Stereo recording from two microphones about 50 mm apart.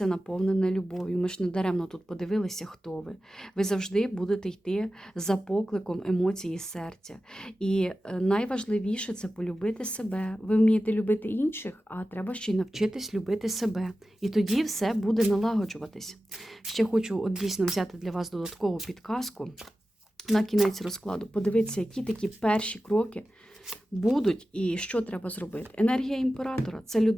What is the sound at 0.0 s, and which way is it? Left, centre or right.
Speech, centre.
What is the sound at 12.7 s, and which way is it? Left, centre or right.
Speech, centre.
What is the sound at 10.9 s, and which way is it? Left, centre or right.
Speech, left.